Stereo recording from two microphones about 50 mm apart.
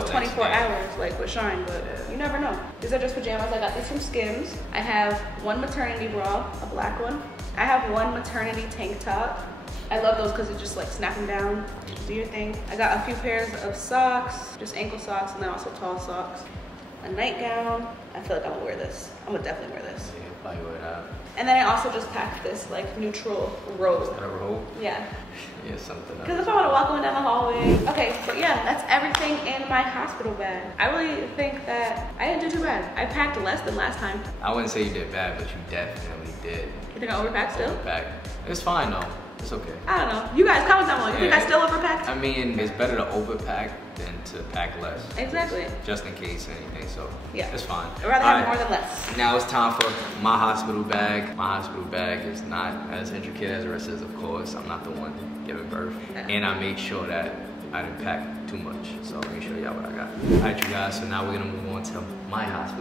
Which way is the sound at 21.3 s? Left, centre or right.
Centre.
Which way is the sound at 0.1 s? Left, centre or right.
Centre.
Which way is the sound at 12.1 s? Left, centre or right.
Centre.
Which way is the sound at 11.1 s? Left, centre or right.
Centre.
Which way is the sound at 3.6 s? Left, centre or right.
Centre.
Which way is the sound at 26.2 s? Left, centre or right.
Centre.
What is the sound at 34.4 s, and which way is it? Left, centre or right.
A man's voice, centre.